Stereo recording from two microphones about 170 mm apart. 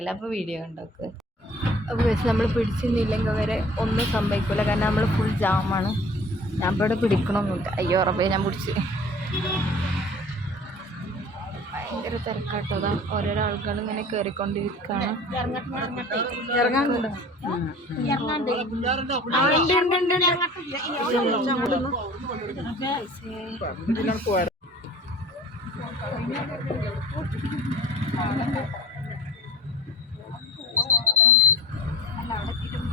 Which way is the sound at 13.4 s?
45° right (ahead or behind).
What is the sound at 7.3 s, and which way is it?
Speech, 15° right (ahead or behind).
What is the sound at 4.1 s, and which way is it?
Speech, 10° left (ahead or behind).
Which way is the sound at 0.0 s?
5° right (ahead or behind).